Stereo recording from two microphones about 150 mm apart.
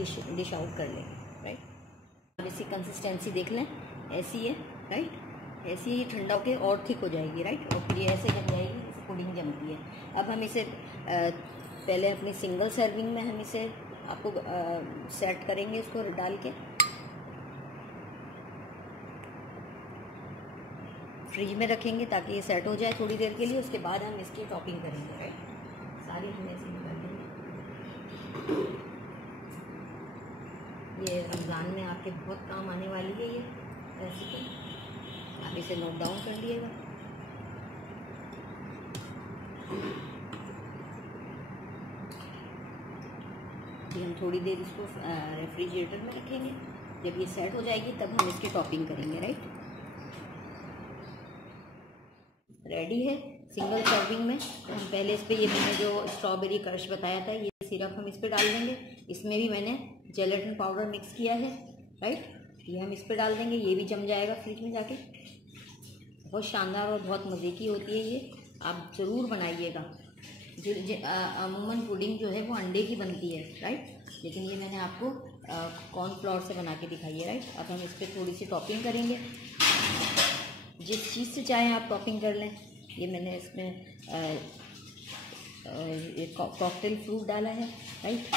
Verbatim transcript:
Dish dish out कर लेंगे, right. अब इसकी कंसिस्टेंसी देख लें, ऐसी है, राइट, ऐसी ही ठंडा होके और थिक हो जाएगी, राइट, और फिर ये ऐसे जम जाएगी जैसे पुडिंग जमती है। अब हम इसे पहले अपनी सिंगल सर्विंग में हम इसे आपको सेट करेंगे, इसको डाल के फ्रिज में रखेंगे ताकि ये सेट हो जाए थोड़ी देर के लिए। उसके बाद हम इसकी टॉपिंग करेंगे, राइट। सारी हम ऐसे निकाल देंगे। ये रमज़ान में आपके बहुत काम आने वाली है ये रेसिपी, आप इसे नोट डाउन कर लीजिएगा। ये हम थोड़ी देर इसको रेफ्रिजरेटर में रखेंगे, जब ये सेट हो जाएगी तब हम इसकी टॉपिंग करेंगे, राइट। रेडी है सिंगल सर्विंग में। हम पहले इस पर ये मैंने जो स्ट्रॉबेरी क्रश बताया था, ये सिरप हम इस पर डाल देंगे। इसमें भी मैंने जेलेटिन पाउडर मिक्स किया है, राइट, ये हम इस पर डाल देंगे। ये भी जम जाएगा फ्रिज में जाके। बहुत शानदार और बहुत मज़े की होती है ये, आप ज़रूर बनाइएगा। जो अमूमन पुडिंग जो है वो अंडे की बनती है, राइट, लेकिन ये मैंने आपको कॉर्नफ्लोर से बना के दिखाई है, राइट। अब हम इस पर थोड़ी सी टॉपिंग करेंगे, जिस चीज़ से चाहें आप टॉपिंग कर लें। ये मैंने इसमें कॉकटेल फ्रूट डाला है, राइट,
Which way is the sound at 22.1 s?
40° left (ahead or behind).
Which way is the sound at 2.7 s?
40° left (ahead or behind).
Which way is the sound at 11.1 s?
45° left (ahead or behind).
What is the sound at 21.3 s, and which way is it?
Speech, 45° left (ahead or behind).